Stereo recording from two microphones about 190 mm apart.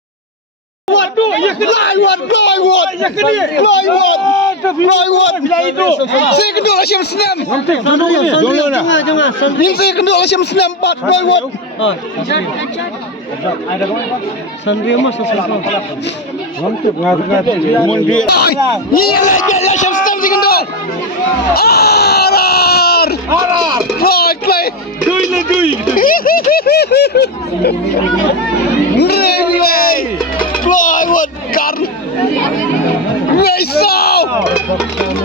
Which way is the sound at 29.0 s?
60° left (ahead or behind).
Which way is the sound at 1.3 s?
70° left (ahead or behind).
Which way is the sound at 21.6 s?
55° left (ahead or behind).